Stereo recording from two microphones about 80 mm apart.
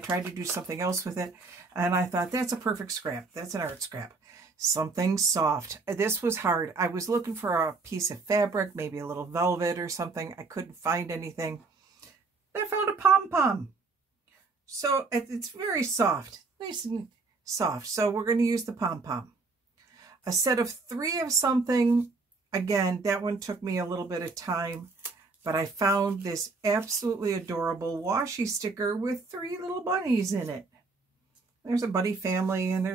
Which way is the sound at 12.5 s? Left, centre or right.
Right.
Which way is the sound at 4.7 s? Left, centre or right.
Right.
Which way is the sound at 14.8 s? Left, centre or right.
Right.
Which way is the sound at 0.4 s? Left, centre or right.
Right.